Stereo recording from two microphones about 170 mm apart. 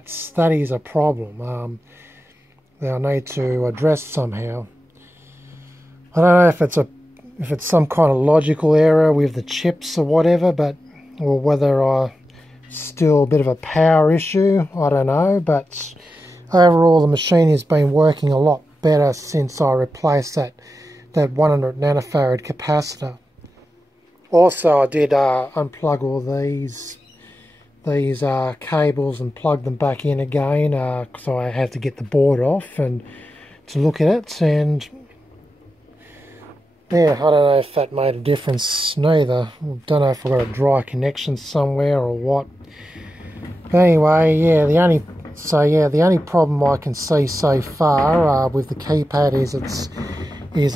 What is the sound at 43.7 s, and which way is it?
Speech, 15° right (ahead or behind).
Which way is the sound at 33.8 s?
Centre (ahead or behind).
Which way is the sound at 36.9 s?
20° right (ahead or behind).